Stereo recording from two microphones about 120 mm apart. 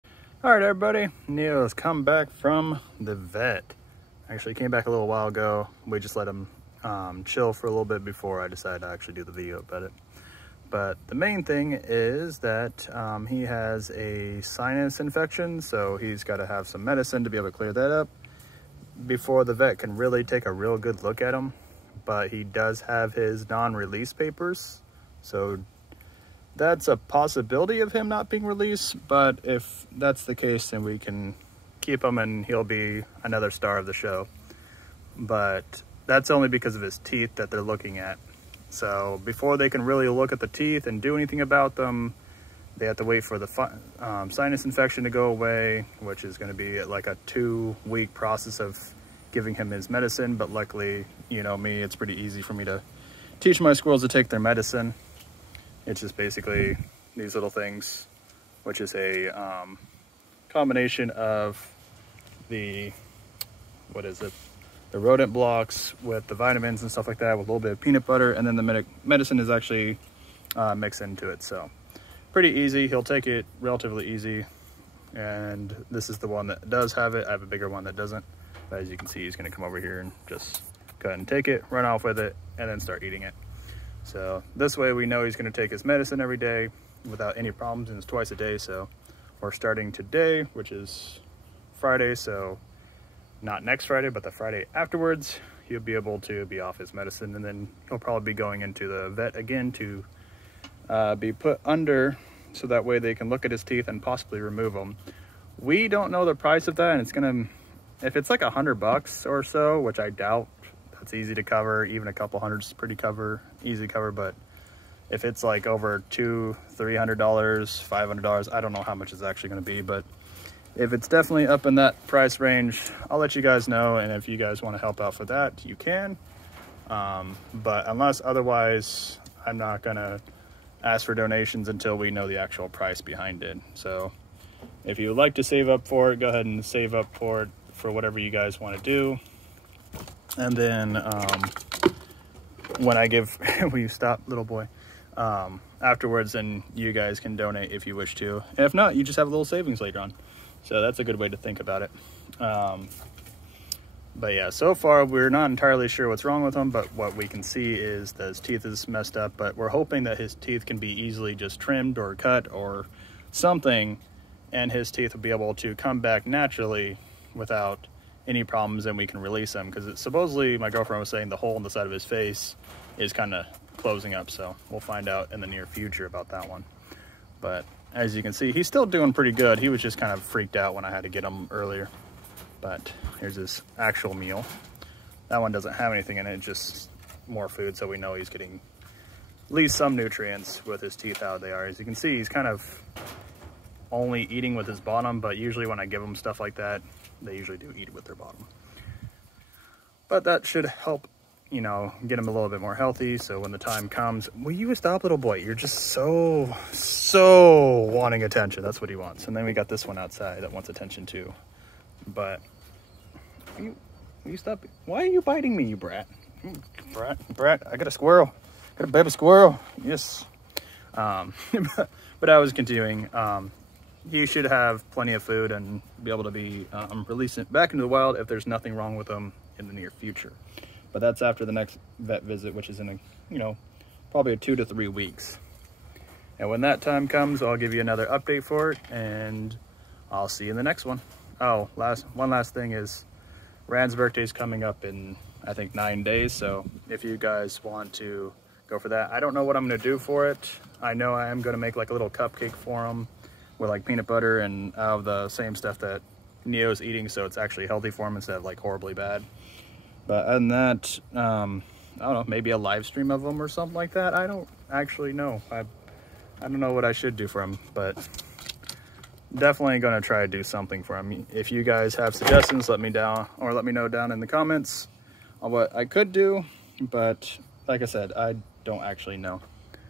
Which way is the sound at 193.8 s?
10° right (ahead or behind).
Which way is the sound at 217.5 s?
25° right (ahead or behind).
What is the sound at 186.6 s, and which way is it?
Speech, 30° right (ahead or behind).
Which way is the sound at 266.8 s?
30° right (ahead or behind).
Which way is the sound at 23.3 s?
25° right (ahead or behind).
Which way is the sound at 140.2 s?
45° right (ahead or behind).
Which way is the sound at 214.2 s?
10° left (ahead or behind).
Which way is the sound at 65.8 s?
20° right (ahead or behind).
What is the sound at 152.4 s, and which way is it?
Speech, 60° right (ahead or behind).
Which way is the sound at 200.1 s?
25° right (ahead or behind).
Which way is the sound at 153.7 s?
55° right (ahead or behind).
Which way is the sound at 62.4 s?
10° right (ahead or behind).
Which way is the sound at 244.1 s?
45° right (ahead or behind).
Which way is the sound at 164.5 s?
35° right (ahead or behind).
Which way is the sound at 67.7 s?
30° right (ahead or behind).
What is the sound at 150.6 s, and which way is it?
Speech, 65° right (ahead or behind).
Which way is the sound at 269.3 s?
25° right (ahead or behind).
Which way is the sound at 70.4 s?
35° right (ahead or behind).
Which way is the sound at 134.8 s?
65° right (ahead or behind).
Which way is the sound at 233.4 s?
90° right.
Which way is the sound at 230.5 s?
80° right.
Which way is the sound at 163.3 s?
55° right (ahead or behind).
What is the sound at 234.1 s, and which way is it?
Speech, 65° right (ahead or behind).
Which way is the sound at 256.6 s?
40° right (ahead or behind).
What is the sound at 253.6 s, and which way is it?
Speech, 25° right (ahead or behind).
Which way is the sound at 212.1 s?
20° right (ahead or behind).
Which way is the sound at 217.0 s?
35° right (ahead or behind).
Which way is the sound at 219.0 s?
40° right (ahead or behind).